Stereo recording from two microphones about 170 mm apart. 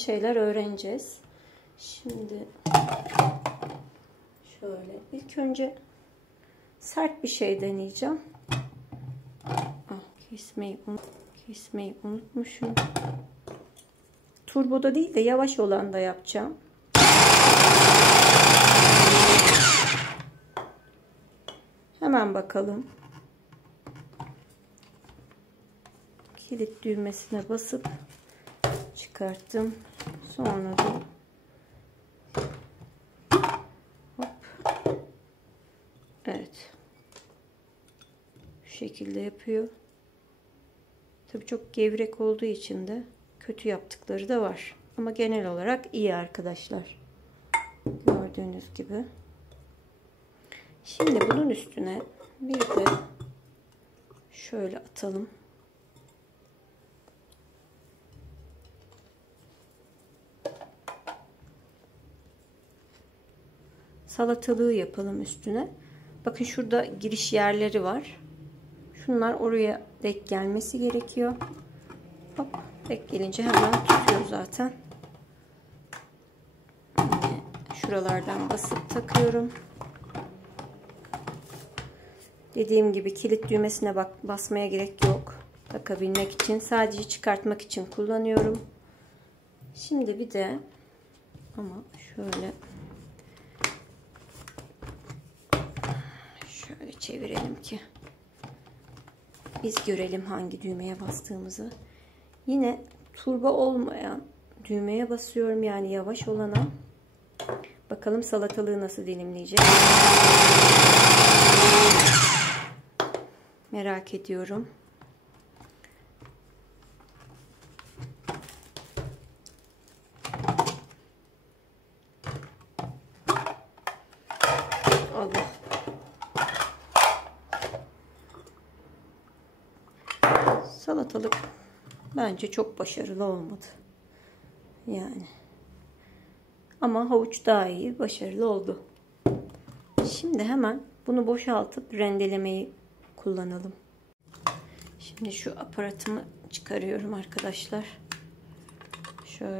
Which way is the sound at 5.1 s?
45° left (ahead or behind).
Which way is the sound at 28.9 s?
15° right (ahead or behind).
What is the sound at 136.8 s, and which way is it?
Speech, 10° right (ahead or behind).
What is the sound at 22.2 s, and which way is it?
A woman's voice, 15° right (ahead or behind).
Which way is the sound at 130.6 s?
Centre (ahead or behind).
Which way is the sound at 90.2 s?
15° left (ahead or behind).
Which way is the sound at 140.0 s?
Centre (ahead or behind).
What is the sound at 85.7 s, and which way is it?
Speech, 10° right (ahead or behind).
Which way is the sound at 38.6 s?
5° left (ahead or behind).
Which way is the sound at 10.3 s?
Centre (ahead or behind).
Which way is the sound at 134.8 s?
15° right (ahead or behind).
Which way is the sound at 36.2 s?
5° left (ahead or behind).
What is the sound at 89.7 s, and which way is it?
A woman's voice, 40° left (ahead or behind).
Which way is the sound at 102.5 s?
10° right (ahead or behind).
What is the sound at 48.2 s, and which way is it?
Speech, 20° right (ahead or behind).